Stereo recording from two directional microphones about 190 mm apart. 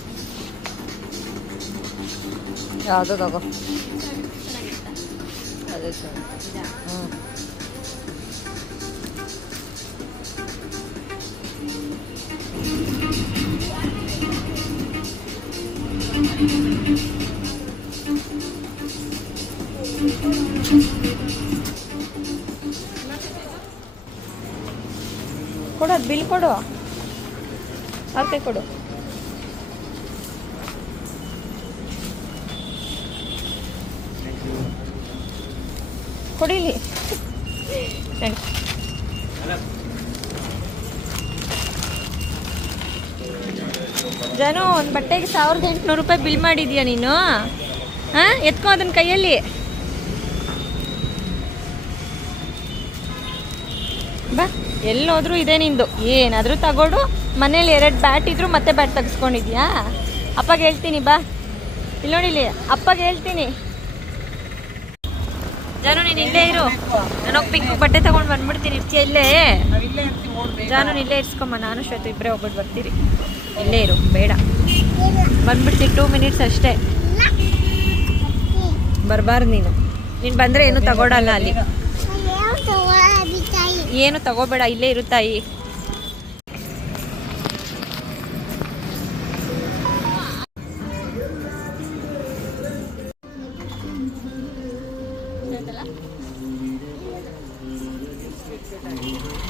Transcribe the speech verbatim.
ಅದು ತಗೋ ಅದೇ ಸರ್ ಹ್ಞೂ ಕೊಡು ಅದು ಬಿಲ್ ಕೊಡು ಅವ್ರ ಕೈ ಕೊಡು ಕೊಡಿಲಿ ಜನು ಒಂದು ಬಟ್ಟೆಗೆ ಸಾವಿರದ ಎಂಟುನೂರು ರೂಪಾಯಿ ಬಿಲ್ ಮಾಡಿದ್ಯಾ ನೀನು ಹಾಂ ಎತ್ಕೊ ಅದನ್ನ ಕೈಯಲ್ಲಿ ಬಾ ಎಲ್ಲೋದ್ರೂ ಇದೆ ನಿಂದು ಏನಾದರೂ ತಗೋಡು ಮನೇಲಿ ಎರಡು ಬ್ಯಾಟ್ ಇದ್ರು ಮತ್ತೆ ಬ್ಯಾಟ್ ತೆಗೆಸ್ಕೊಂಡಿದ್ಯಾ ಅಪ್ಪಗೆ ಹೇಳ್ತೀನಿ ಬಾ ಇಲ್ಲಿ ನೋಡಿಲಿ ಅಪ್ಪಗೆ ಹೇಳ್ತೀನಿ ಜಾನು ನೀನು ಇಲ್ಲೇ ಇರು ನಾನೋಗಿ ಪಿಂಕ್ ಬಟ್ಟೆ ತೊಗೊಂಡು ಬಂದ್ಬಿಡ್ತೀನಿ ಇರ್ತೀಯ ಇಲ್ಲೇ ಜಾನು ಇಲ್ಲೇ ಇರ್ಸ್ಕೊಂಬ ನಾನು ಶ್ವೇತ ಇಬ್ಬರೇ ಹೋಗ್ಬಿಟ್ಟು ಬರ್ತೀರಿ ಇಲ್ಲೇ ಇರು ಬೇಡ ಬಂದ್ಬಿಡ್ತೀನಿ ಟೂ ಮಿನಿಟ್ಸ್ ಅಷ್ಟೇ ಬರಬಾರ್ದು ನೀನು ನೀನು ಬಂದರೆ ಏನು ತಗೊಳಲ್ಲ ಅಲ್ಲಿ ಏನು ತಗೋಬೇಡ ಇಲ್ಲೇ ಇರುತ್ತಾಯಿ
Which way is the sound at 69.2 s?
Centre (ahead or behind).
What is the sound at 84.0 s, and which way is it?
Speech, 5° right (ahead or behind).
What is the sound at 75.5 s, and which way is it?
Speech, centre (ahead or behind).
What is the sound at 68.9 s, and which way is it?
Speech, 15° right (ahead or behind).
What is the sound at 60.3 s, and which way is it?
Speech, 5° left (ahead or behind).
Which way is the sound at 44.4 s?
5° left (ahead or behind).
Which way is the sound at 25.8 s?
10° left (ahead or behind).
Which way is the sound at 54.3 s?
Centre (ahead or behind).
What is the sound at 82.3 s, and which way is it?
Children playing, 25° right (ahead or behind).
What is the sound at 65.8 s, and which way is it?
Speech, 5° right (ahead or behind).